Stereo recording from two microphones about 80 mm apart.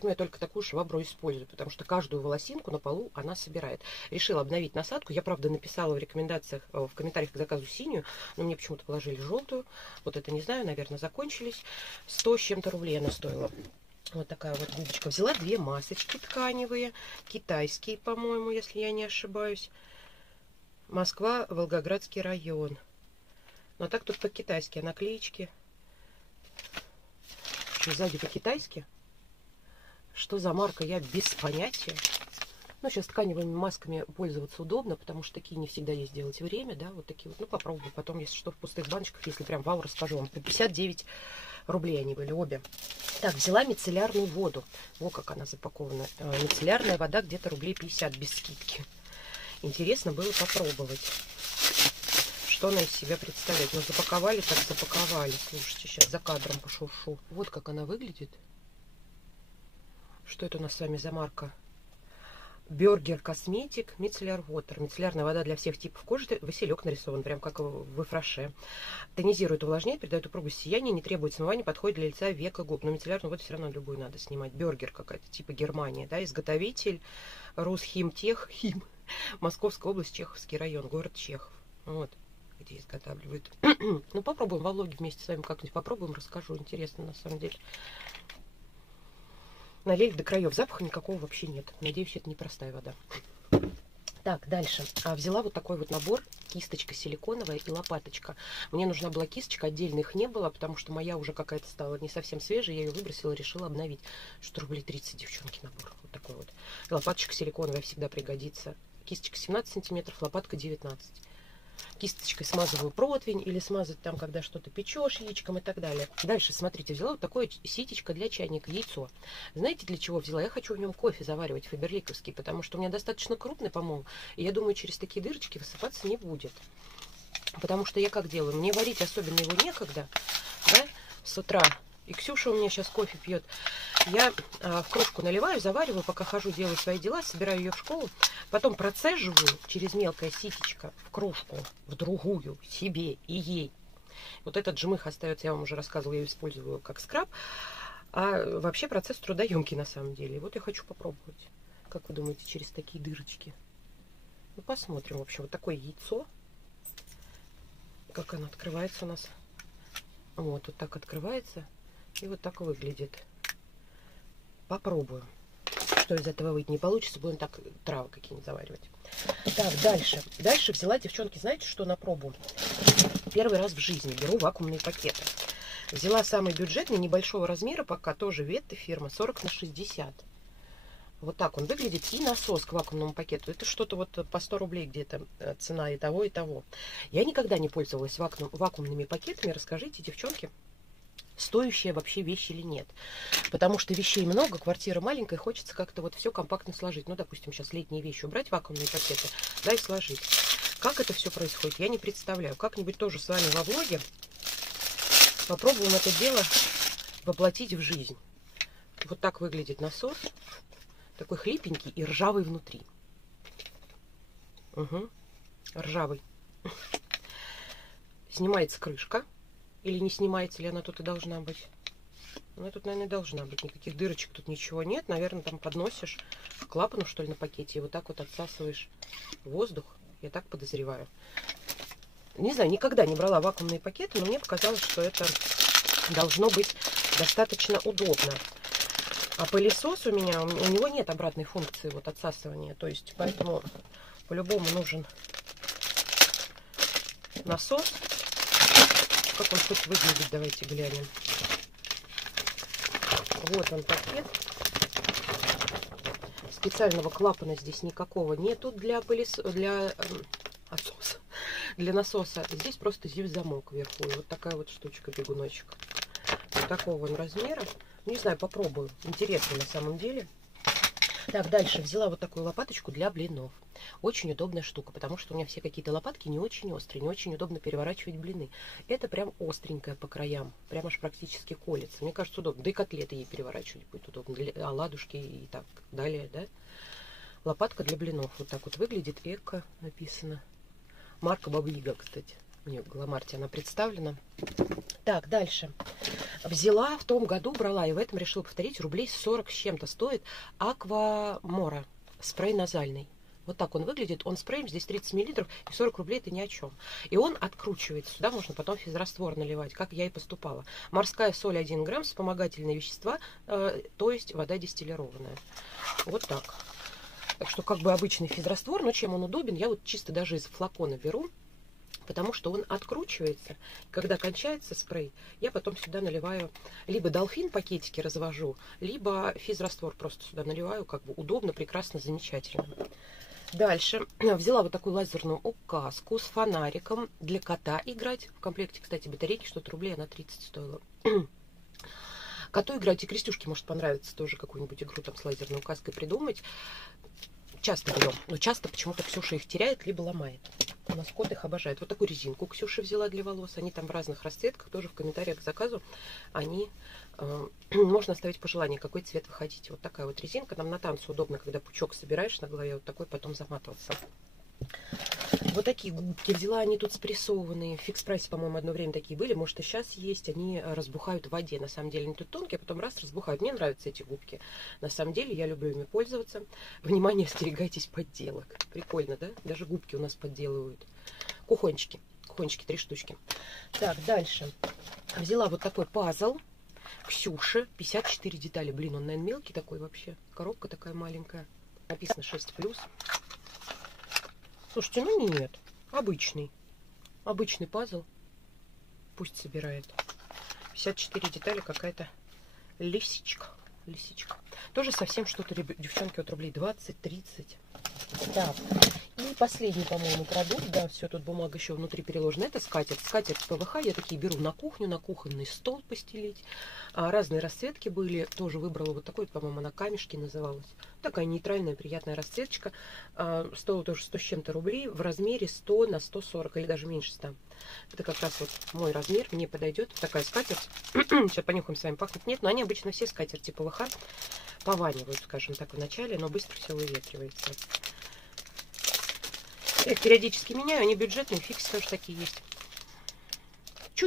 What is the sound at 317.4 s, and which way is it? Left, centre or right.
Speech, left.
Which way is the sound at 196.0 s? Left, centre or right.
Left.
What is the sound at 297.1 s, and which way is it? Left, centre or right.
Speech, left.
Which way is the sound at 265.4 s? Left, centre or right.
Centre.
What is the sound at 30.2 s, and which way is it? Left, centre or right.
Speech, left.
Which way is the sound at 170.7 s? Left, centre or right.
Centre.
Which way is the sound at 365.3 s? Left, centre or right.
Right.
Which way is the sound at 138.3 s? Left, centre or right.
Centre.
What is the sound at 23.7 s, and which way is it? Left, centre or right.
Speech, centre.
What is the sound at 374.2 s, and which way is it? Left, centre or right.
Speech, left.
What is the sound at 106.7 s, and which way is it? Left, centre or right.
Speech, centre.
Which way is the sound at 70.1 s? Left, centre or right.
Left.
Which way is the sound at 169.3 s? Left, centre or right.
Right.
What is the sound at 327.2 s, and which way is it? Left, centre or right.
Speech, centre.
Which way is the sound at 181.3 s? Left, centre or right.
Left.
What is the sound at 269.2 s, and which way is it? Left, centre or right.
Speech, left.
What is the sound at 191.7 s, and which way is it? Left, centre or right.
Speech, left.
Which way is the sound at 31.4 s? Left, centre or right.
Centre.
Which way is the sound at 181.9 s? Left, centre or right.
Left.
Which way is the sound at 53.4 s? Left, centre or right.
Centre.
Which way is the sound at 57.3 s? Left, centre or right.
Centre.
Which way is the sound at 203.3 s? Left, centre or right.
Centre.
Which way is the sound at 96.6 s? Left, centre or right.
Centre.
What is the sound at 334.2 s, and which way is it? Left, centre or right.
Speech, left.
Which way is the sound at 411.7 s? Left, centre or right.
Left.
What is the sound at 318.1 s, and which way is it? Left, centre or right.
Speech, left.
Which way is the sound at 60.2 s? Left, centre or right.
Left.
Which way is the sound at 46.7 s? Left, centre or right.
Centre.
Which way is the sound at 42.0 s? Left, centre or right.
Centre.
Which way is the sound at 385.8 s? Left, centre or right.
Left.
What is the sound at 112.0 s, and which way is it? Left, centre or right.
Speech, centre.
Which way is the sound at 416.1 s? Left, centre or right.
Centre.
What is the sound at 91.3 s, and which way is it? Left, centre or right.
Speech, left.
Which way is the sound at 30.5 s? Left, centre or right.
Centre.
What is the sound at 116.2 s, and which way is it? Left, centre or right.
Speech, left.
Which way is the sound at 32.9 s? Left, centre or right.
Left.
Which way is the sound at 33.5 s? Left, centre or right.
Centre.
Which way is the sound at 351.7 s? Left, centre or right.
Centre.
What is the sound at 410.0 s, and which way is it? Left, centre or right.
Speech, right.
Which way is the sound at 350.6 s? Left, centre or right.
Right.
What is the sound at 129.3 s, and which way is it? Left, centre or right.
Speech, centre.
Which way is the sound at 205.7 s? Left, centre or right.
Right.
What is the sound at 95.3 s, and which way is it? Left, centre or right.
Speech, left.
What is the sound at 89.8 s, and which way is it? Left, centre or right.
Speech, centre.